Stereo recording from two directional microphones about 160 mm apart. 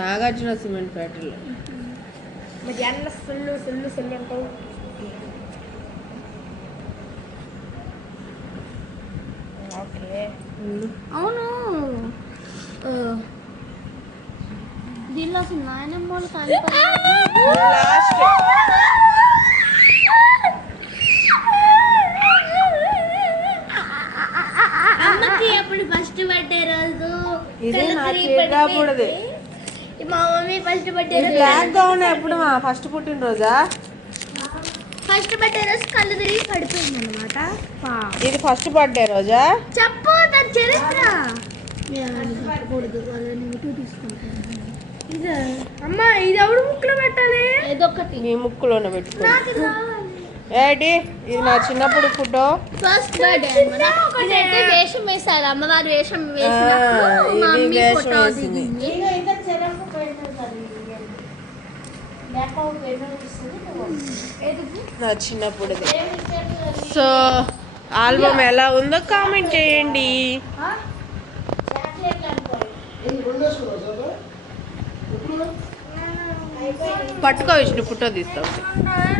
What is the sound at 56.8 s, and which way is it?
Speech, 25° left (ahead or behind).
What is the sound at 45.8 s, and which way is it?
A woman's voice, 15° left (ahead or behind).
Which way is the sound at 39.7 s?
15° left (ahead or behind).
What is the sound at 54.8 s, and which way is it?
A child's voice, 25° right (ahead or behind).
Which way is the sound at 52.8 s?
20° right (ahead or behind).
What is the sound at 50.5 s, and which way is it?
A child's voice, centre (ahead or behind).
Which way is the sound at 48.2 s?
Centre (ahead or behind).